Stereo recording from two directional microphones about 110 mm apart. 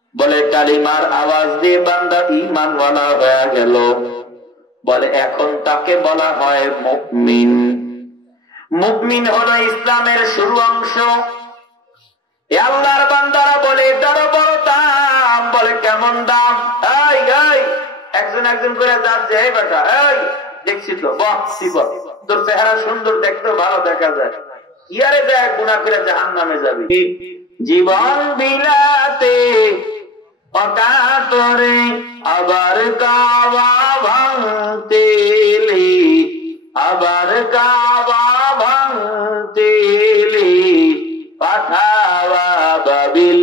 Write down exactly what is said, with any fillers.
বলে কালিমার আওয়াজ দিয়ে বান্দা ঈমানওয়ালা হয়ে গেল। বলে এখন তাকে বলা হয় মুমিন। মুমিন হলো ইসলামের শুরু অংশ। আল্লাহর বান্দারা বলে এটারও বড় দাম। বলে কেমন দাম? এই এই একজন একজন করে যাচ্ছে, এই বেটা এই দেখছি তো বাহ শিবা তোর চেহারা সুন্দর, দেখতে ভালো দেখা যায়, ইয়ারে যায় গুনাহ করে জাহান্নামে যাবি। জীবন বিলাতে অকাতরে আবার কাবা ভাঙতেলি, আবার কাবা ভাঙতেলি পাঠাওয়া বাবিল।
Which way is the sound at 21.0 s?
40° left (ahead or behind).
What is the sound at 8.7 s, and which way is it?
Music, 45° left (ahead or behind).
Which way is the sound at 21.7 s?
35° left (ahead or behind).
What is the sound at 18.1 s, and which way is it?
Music, 45° left (ahead or behind).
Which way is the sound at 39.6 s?
40° left (ahead or behind).